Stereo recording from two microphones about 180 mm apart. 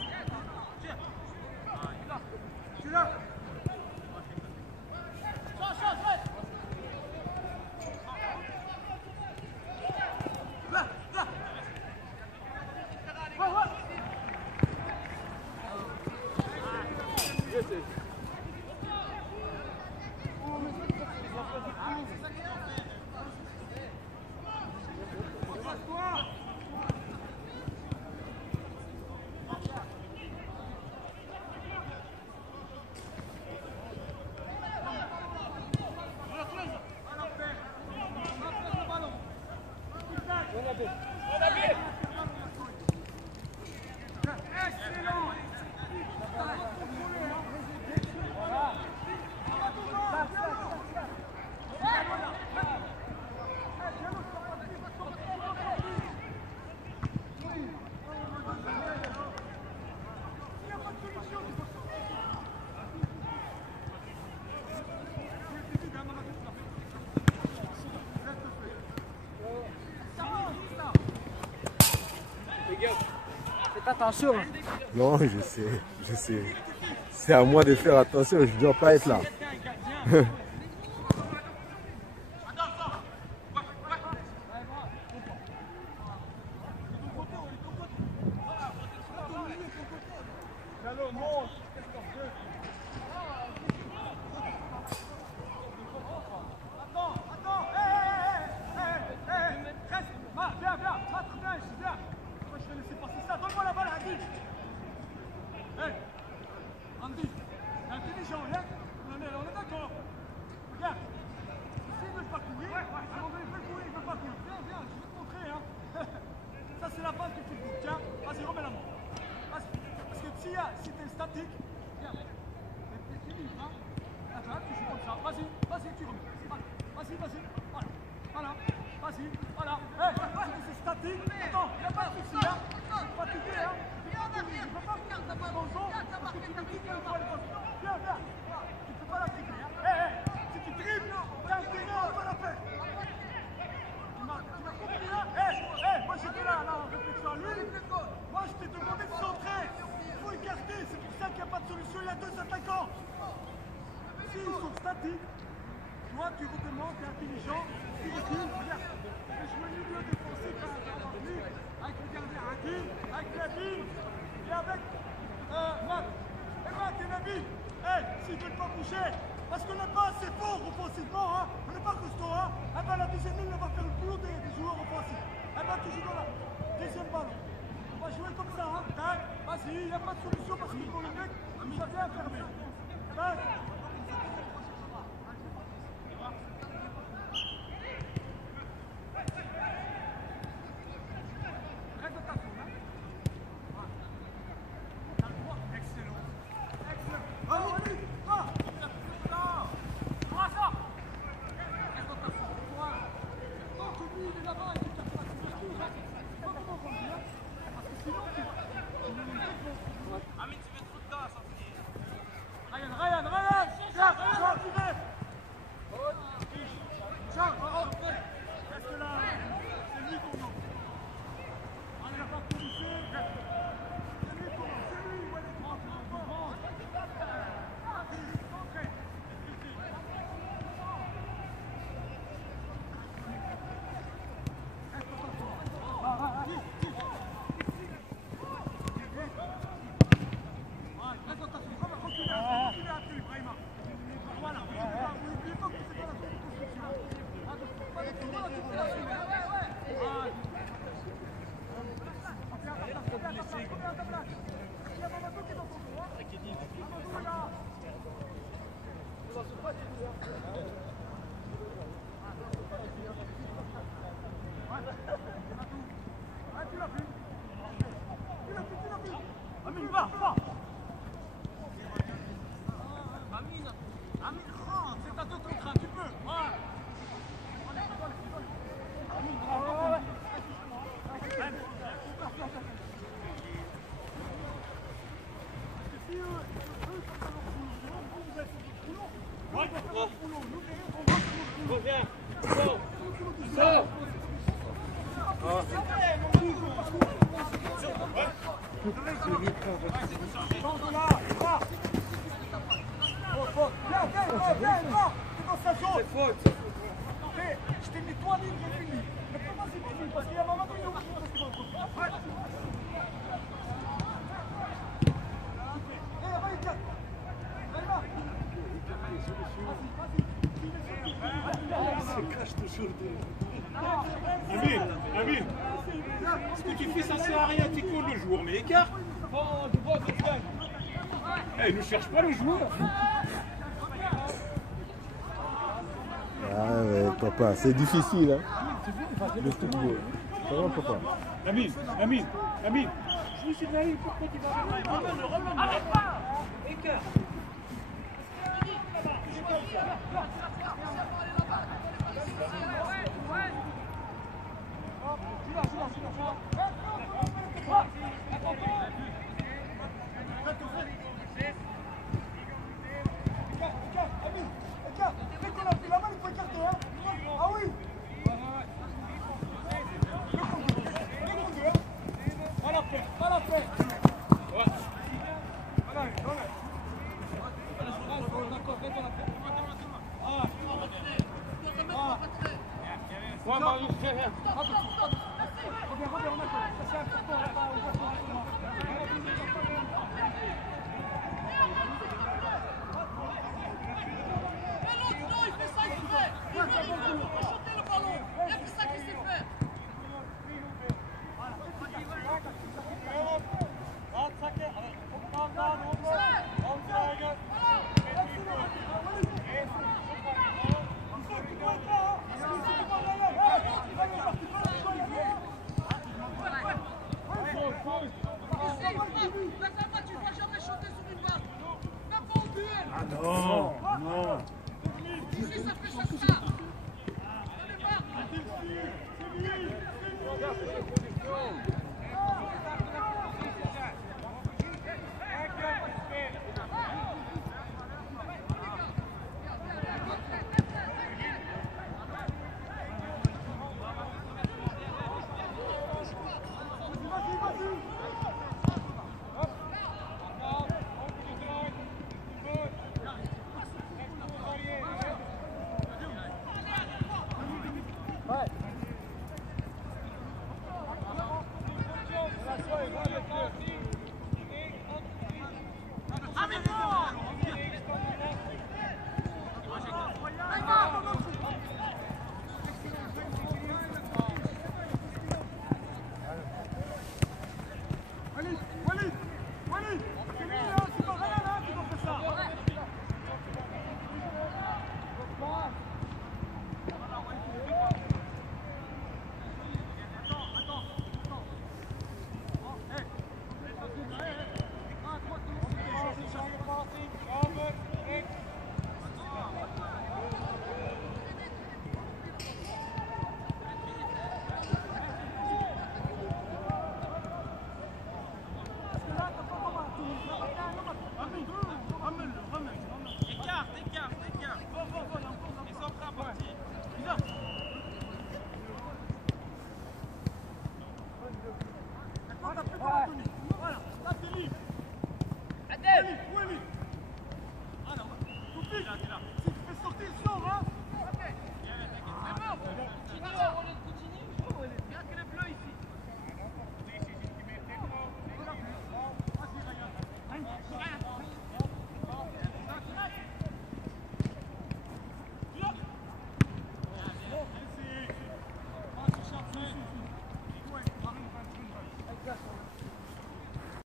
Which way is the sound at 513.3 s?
Centre (ahead or behind).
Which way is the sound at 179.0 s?
Centre (ahead or behind).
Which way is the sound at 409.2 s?
50° left (ahead or behind).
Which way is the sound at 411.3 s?
35° left (ahead or behind).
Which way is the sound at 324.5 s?
50° left (ahead or behind).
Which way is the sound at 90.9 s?
15° left (ahead or behind).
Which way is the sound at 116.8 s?
Centre (ahead or behind).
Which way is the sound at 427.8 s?
50° left (ahead or behind).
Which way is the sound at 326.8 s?
40° left (ahead or behind).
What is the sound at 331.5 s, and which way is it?
A man's voice, 55° left (ahead or behind).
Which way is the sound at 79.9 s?
10° right (ahead or behind).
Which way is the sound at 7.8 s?
55° left (ahead or behind).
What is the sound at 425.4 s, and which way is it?
Speech, 55° left (ahead or behind).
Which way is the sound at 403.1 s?
45° right (ahead or behind).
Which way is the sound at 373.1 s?
30° left (ahead or behind).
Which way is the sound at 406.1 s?
55° left (ahead or behind).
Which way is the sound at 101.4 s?
5° left (ahead or behind).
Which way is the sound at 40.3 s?
25° right (ahead or behind).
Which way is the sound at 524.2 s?
30° left (ahead or behind).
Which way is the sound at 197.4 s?
20° right (ahead or behind).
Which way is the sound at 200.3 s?
10° right (ahead or behind).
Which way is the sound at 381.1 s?
50° left (ahead or behind).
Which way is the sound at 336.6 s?
15° right (ahead or behind).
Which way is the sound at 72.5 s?
50° left (ahead or behind).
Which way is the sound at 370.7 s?
Centre (ahead or behind).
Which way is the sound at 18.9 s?
60° left (ahead or behind).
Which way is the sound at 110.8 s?
Centre (ahead or behind).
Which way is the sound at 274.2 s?
20° right (ahead or behind).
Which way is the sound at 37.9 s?
40° left (ahead or behind).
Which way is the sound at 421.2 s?
55° left (ahead or behind).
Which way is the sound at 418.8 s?
55° left (ahead or behind).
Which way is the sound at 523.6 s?
15° left (ahead or behind).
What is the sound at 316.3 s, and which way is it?
Hubbub, 20° left (ahead or behind).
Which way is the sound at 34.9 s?
45° left (ahead or behind).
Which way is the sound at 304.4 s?
15° left (ahead or behind).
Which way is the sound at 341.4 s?
40° right (ahead or behind).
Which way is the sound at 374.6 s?
45° right (ahead or behind).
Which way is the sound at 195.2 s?
5° left (ahead or behind).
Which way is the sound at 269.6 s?
10° left (ahead or behind).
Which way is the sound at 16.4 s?
Centre (ahead or behind).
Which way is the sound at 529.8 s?
5° right (ahead or behind).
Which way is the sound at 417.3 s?
30° right (ahead or behind).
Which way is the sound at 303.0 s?
15° left (ahead or behind).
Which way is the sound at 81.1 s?
10° left (ahead or behind).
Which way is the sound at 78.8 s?
10° right (ahead or behind).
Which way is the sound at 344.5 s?
15° left (ahead or behind).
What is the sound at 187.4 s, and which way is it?
Basketball bounce, centre (ahead or behind).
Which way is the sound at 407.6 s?
55° left (ahead or behind).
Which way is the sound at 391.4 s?
45° left (ahead or behind).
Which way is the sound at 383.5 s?
35° right (ahead or behind).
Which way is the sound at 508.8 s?
20° left (ahead or behind).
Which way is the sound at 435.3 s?
10° left (ahead or behind).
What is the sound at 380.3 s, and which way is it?
Basketball bounce, 40° left (ahead or behind).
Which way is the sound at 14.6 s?
55° left (ahead or behind).